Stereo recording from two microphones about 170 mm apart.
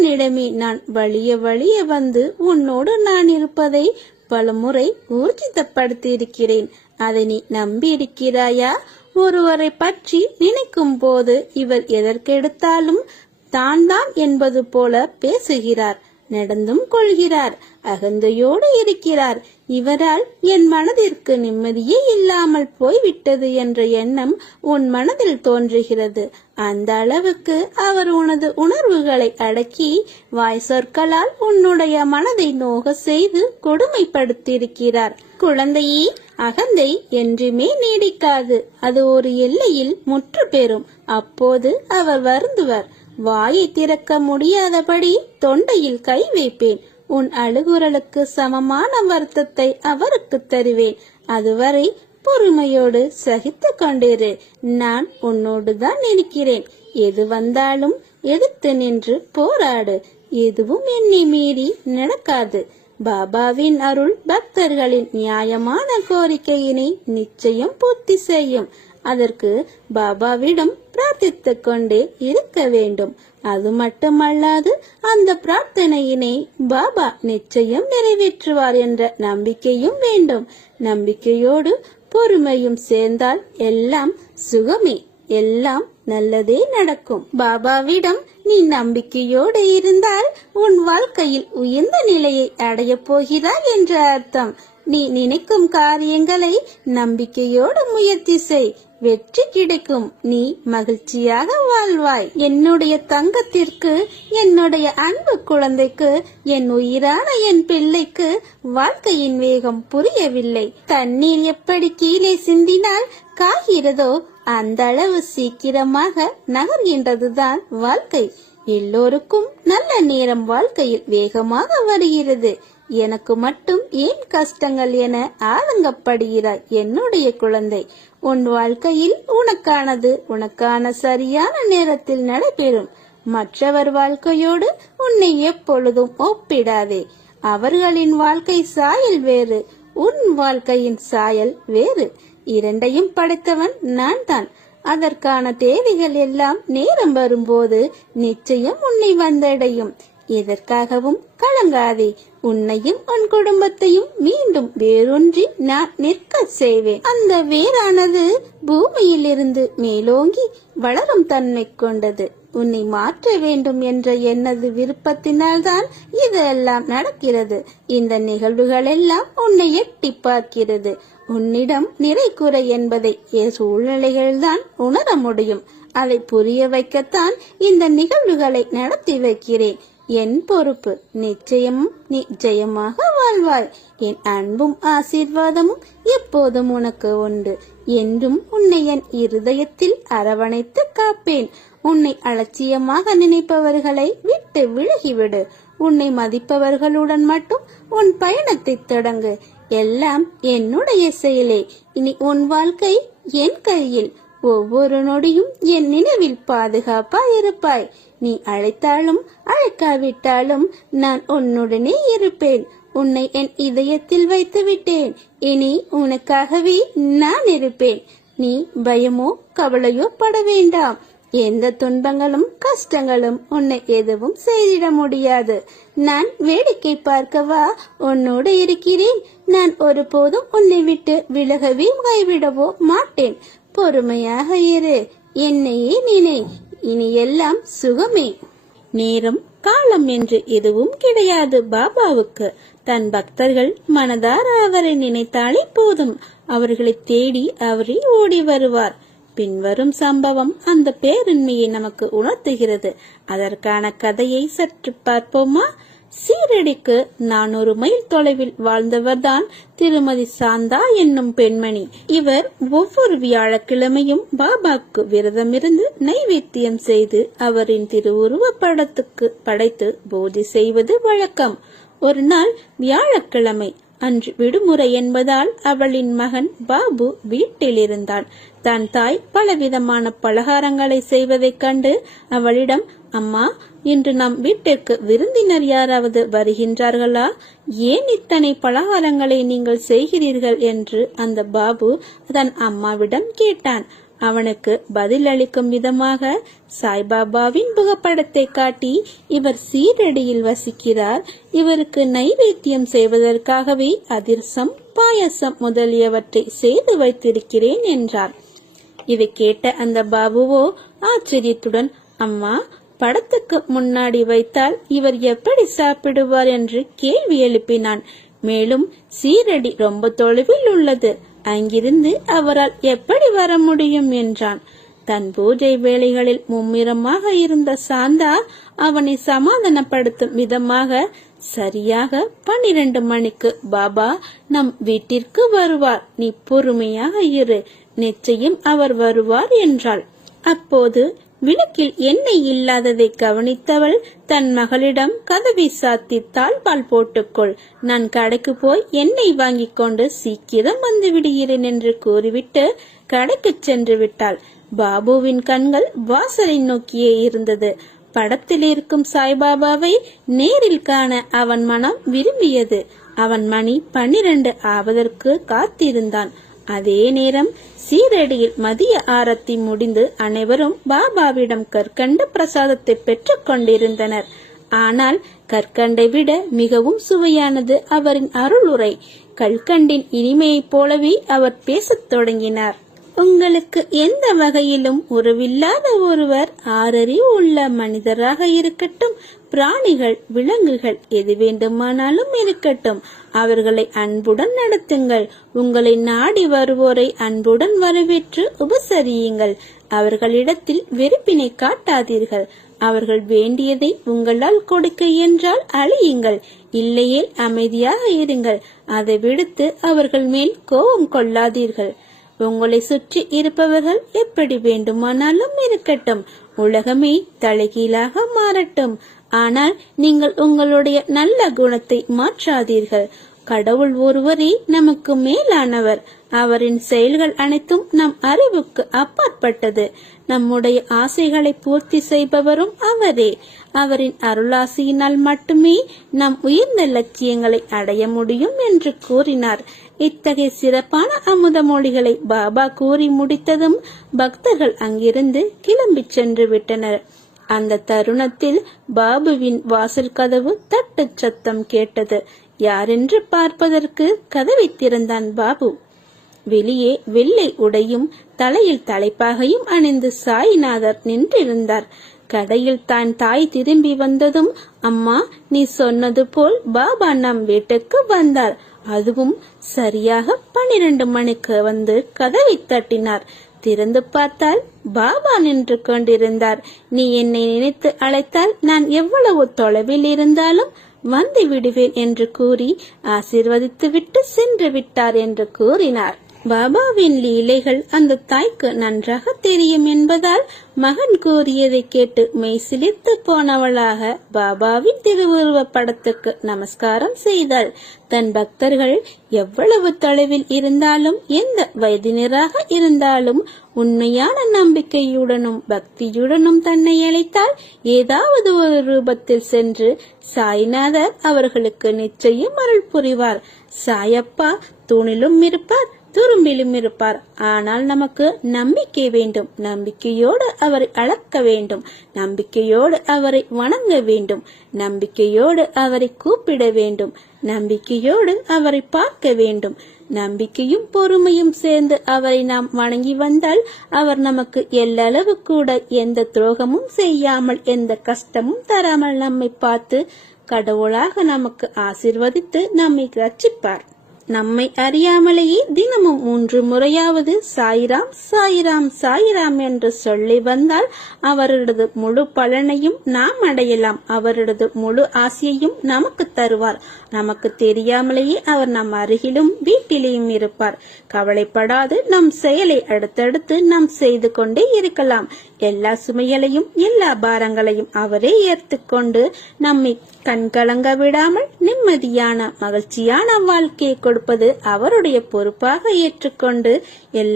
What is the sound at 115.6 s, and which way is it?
A woman's voice, 20° right (ahead or behind).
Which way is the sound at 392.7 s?
40° right (ahead or behind).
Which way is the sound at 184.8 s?
20° right (ahead or behind).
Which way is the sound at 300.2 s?
35° right (ahead or behind).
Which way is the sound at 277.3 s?
35° right (ahead or behind).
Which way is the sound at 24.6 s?
5° right (ahead or behind).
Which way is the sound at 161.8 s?
20° right (ahead or behind).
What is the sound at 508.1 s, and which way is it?
Speech, 30° right (ahead or behind).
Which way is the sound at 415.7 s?
40° right (ahead or behind).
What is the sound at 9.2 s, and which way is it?
A woman's voice, 10° right (ahead or behind).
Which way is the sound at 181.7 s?
5° right (ahead or behind).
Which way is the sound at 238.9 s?
35° right (ahead or behind).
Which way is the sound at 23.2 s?
15° right (ahead or behind).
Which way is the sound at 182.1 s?
20° right (ahead or behind).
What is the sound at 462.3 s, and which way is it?
A woman's voice, 35° right (ahead or behind).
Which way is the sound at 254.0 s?
40° right (ahead or behind).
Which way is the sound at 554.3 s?
40° right (ahead or behind).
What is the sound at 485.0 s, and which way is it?
Speech, 30° right (ahead or behind).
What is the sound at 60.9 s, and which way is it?
A child's voice, 20° right (ahead or behind).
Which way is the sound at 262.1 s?
40° right (ahead or behind).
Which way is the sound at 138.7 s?
20° right (ahead or behind).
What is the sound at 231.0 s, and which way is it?
A child's voice, 15° right (ahead or behind).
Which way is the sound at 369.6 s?
35° right (ahead or behind).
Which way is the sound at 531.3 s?
35° right (ahead or behind).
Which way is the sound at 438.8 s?
35° right (ahead or behind).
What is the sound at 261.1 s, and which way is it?
A woman's voice, 55° right (ahead or behind).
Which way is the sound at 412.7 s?
35° right (ahead or behind).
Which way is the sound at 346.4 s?
40° right (ahead or behind).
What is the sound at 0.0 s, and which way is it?
A woman's voice, 15° right (ahead or behind).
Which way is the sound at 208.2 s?
15° right (ahead or behind).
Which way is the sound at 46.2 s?
20° right (ahead or behind).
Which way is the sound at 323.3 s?
35° right (ahead or behind).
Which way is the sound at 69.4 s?
20° right (ahead or behind).